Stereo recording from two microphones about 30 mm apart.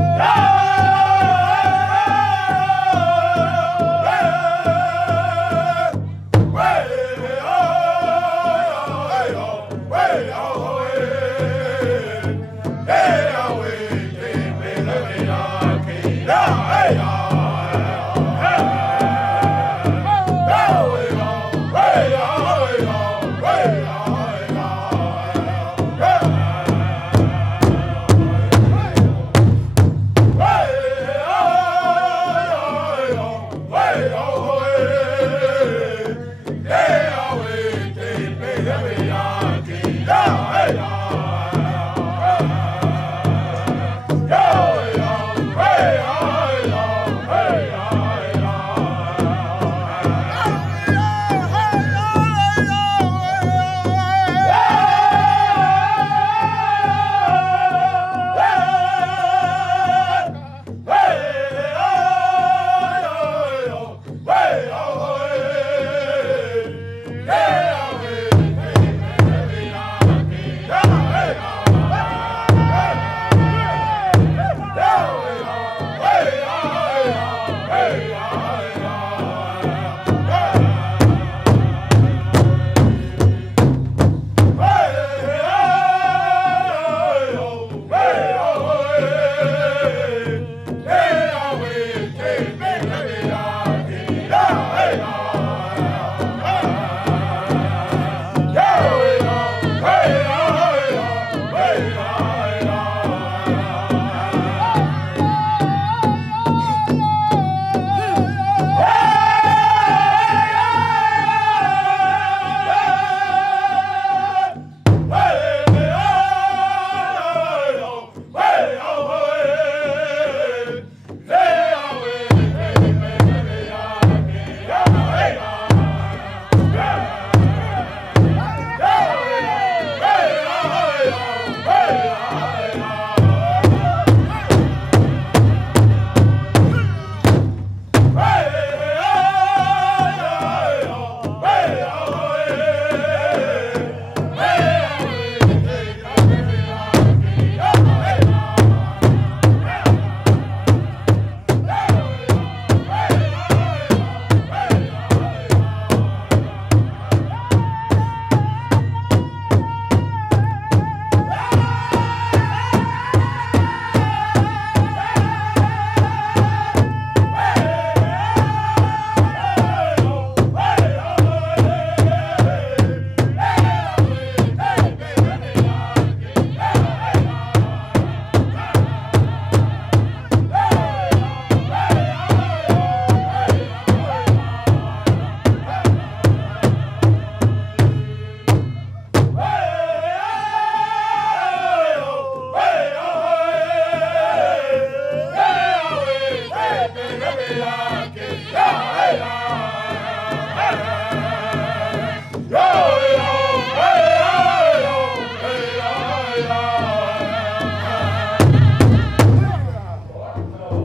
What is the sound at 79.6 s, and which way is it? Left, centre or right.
Music, centre.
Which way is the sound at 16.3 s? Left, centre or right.
Centre.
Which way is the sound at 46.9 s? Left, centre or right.
Centre.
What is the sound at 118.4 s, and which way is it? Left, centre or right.
Battle cry, centre.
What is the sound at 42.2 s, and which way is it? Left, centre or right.
Music, centre.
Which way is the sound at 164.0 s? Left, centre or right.
Centre.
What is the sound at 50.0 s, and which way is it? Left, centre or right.
Music, centre.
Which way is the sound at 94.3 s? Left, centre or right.
Centre.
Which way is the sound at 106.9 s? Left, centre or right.
Left.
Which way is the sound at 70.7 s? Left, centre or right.
Centre.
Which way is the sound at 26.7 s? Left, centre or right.
Centre.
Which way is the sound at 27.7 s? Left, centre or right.
Centre.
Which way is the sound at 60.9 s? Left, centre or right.
Centre.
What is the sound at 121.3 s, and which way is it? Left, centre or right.
Music, centre.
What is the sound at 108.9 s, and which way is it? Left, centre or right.
Music, centre.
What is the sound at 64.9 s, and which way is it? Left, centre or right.
Music, centre.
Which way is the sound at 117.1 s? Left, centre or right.
Centre.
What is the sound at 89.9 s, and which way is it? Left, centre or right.
Music, centre.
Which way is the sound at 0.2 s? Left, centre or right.
Centre.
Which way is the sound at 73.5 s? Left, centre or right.
Centre.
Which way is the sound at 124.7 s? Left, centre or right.
Centre.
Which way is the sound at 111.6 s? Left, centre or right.
Centre.